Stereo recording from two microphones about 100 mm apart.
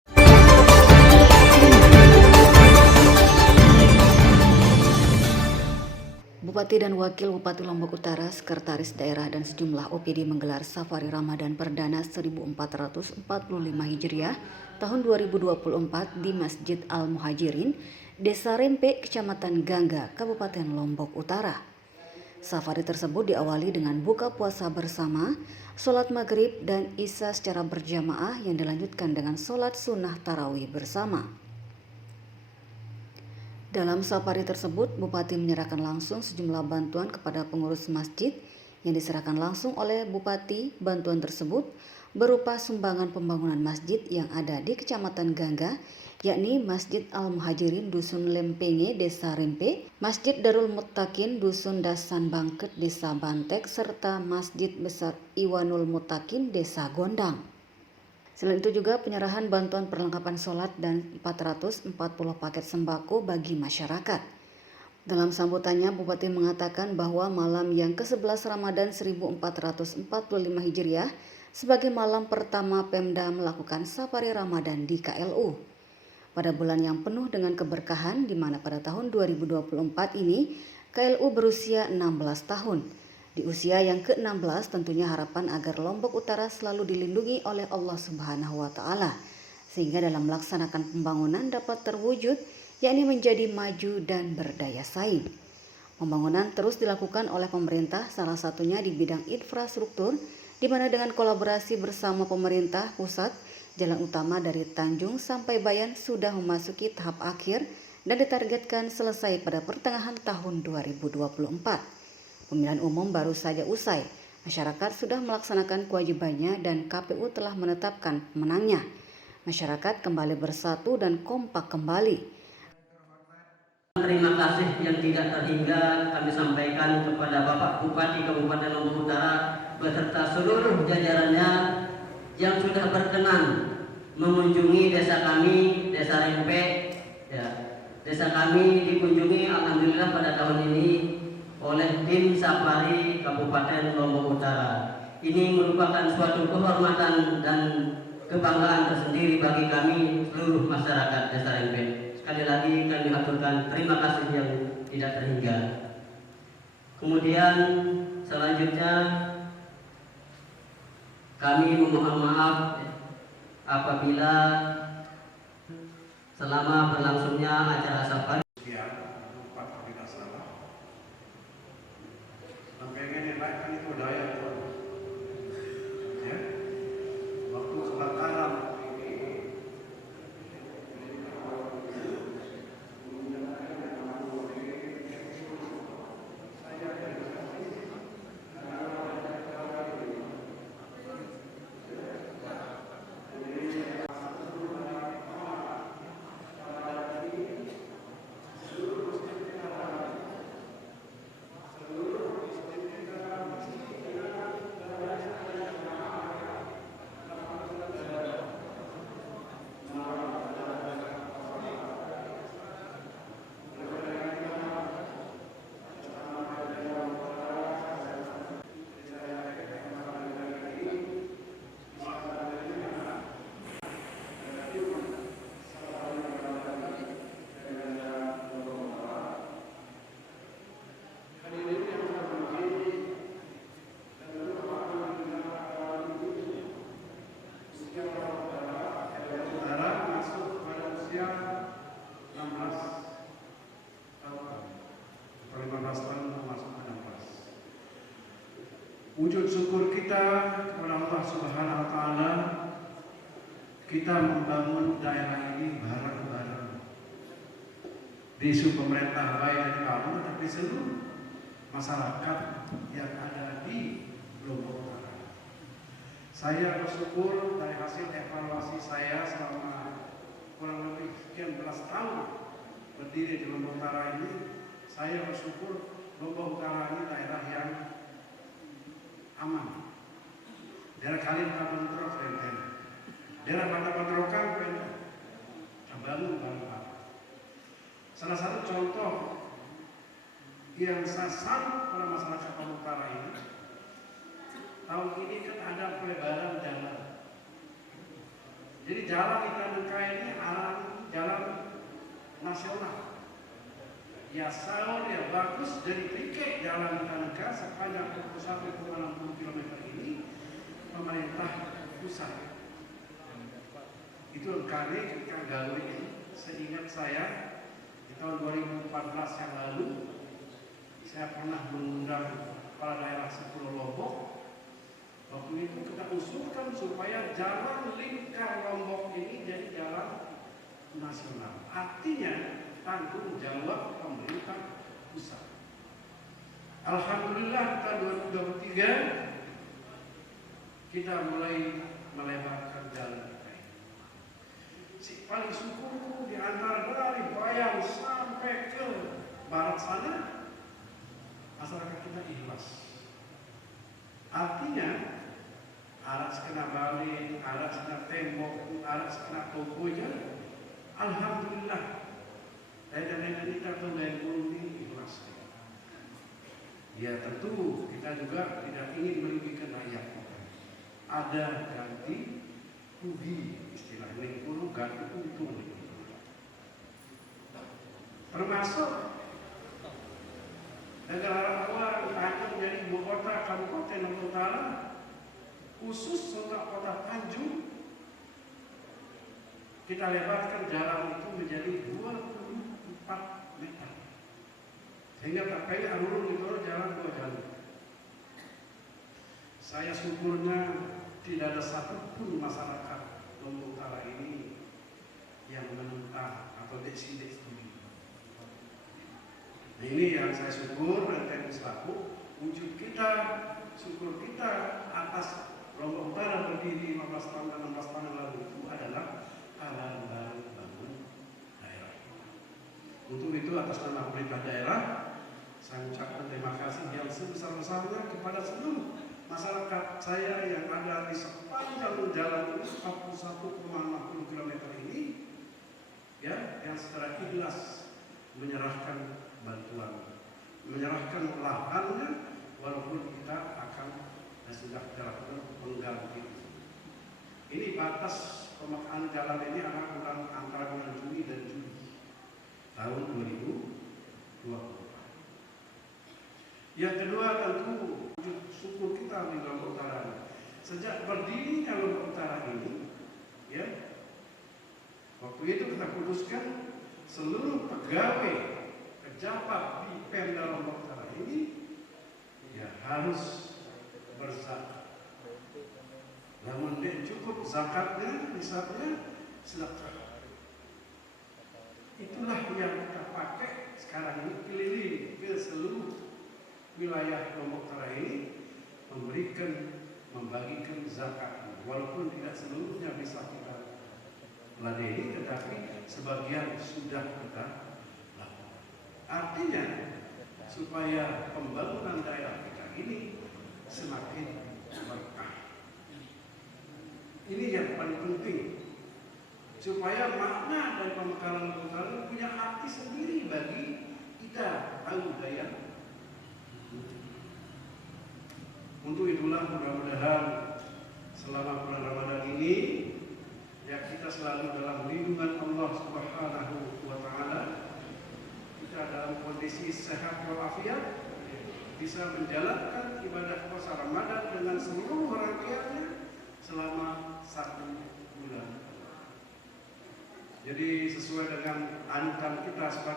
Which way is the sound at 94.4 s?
30° right (ahead or behind).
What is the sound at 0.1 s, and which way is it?
Music, centre (ahead or behind).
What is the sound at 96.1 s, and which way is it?
Speech, 25° right (ahead or behind).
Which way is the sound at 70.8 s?
30° right (ahead or behind).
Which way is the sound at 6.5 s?
25° right (ahead or behind).